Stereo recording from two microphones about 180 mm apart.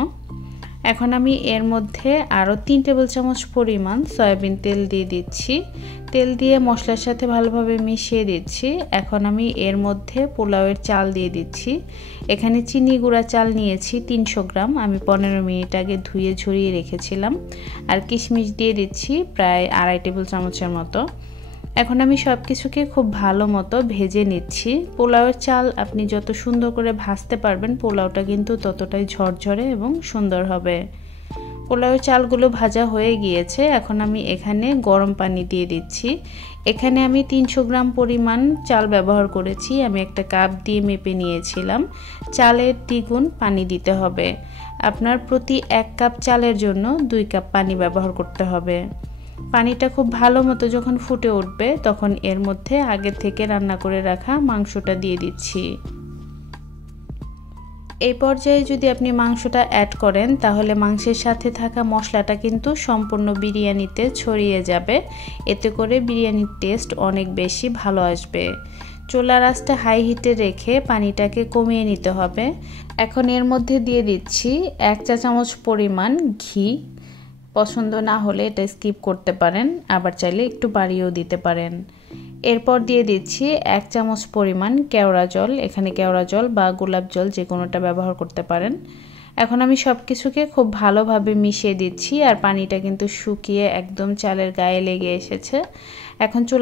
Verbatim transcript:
এখন আমি এর মধ্যে আরও তিন টেবিল চামচ পরিমাণ সয়াবিন তেল দিয়ে দিচ্ছি। তেল দিয়ে মশলার সাথে ভালোভাবে মিশিয়ে দিচ্ছি। এখন আমি এর মধ্যে পোলাওয়ের চাল দিয়ে দিচ্ছি। এখানে চিনি গুঁড়া চাল নিয়েছি তিনশো গ্রাম, আমি পনেরো মিনিট আগে ধুয়ে ঝরিয়ে রেখেছিলাম। আর কিশমিশ দিয়ে দিচ্ছি প্রায় আড়াই টেবিল চামচের মতো। এখন আমি সব কিছুকে খুব ভালো মতো ভেজে নিচ্ছি। পোলাওয়ের চাল আপনি যত সুন্দর করে ভাজতে পারবেন পোলাওটা কিন্তু ততটাই ঝরঝরে এবং সুন্দর হবে। পোলাওয়ের চালগুলো ভাজা হয়ে গিয়েছে। এখন আমি এখানে গরম পানি দিয়ে দিচ্ছি। এখানে আমি তিনশো গ্রাম পরিমাণ চাল ব্যবহার করেছি। আমি একটা কাপ দিয়ে মেপে নিয়েছিলাম। চালের দ্বিগুণ পানি দিতে হবে। আপনার প্রতি এক কাপ চালের জন্য দুই কাপ পানি ব্যবহার করতে হবে। পানিটা খুব ভালো মতো যখন ফুটে উঠবে তখন এর মধ্যে আগে থেকে রান্না করে রাখা মাংসটা দিয়ে দিচ্ছি। এই পর্যায়ে যদি আপনি মাংসটা অ্যাড করেন তাহলে মাংসের সাথে থাকা মশলাটা কিন্তু সম্পূর্ণ বিরিয়ানিতে ছড়িয়ে যাবে। এতে করে বিরিয়ানির টেস্ট অনেক বেশি ভালো আসবে। চুলার আঁচটা হাই হিটে রেখে পানিটাকে কমিয়ে নিতে হবে। এখন এর মধ্যে দিয়ে দিচ্ছি এক চা চামচ পরিমাণ ঘি। পছন্দ না হলে এটা স্কিপ করতে পারেন, আবার চাইলে একটু বাড়িয়েও দিতে পারেন। এরপর দিয়ে দিচ্ছি এক চামচ পরিমাণ কেওড়া জল। এখানে কেওড়া জল বা গোলাপ জল যে কোনোটা ব্যবহার করতে পারেন। এখন আমি সব কিছুকে খুব ভালোভাবে মিশিয়ে দিচ্ছি। আর পানিটা কিন্তু শুকিয়ে একদম চালের গায়ে লেগে এসেছে। এখন চুলা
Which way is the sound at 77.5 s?
25° left (ahead or behind).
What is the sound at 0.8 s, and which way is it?
Speech, 35° left (ahead or behind).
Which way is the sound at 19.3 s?
30° left (ahead or behind).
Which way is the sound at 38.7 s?
35° left (ahead or behind).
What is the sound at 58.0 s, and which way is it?
A woman's voice, 40° left (ahead or behind).